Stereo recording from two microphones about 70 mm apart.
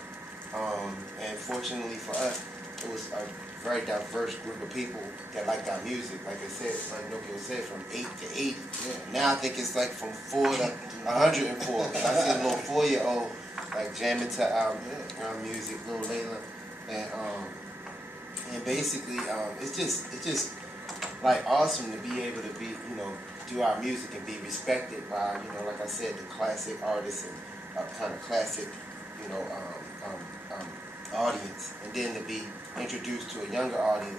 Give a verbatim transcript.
Um, and fortunately for us, it was a very diverse group of people that liked our music. Like I said, like Nokio said, from eight to eighty. Yeah. Now I think it's like from four to one hundred and four. I see a little four-year-old like jamming to our, our music, little Layla, and um, and basically um, it's just it's just like awesome to be able to be you know do our music and be respected by you know like I said the classic artists and uh, kind of classic you know um, um, um, audience, and then to be introduced to a younger audience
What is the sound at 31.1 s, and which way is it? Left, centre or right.
Speech, centre.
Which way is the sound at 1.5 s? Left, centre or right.
Centre.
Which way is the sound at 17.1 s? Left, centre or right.
Centre.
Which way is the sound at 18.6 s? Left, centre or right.
Centre.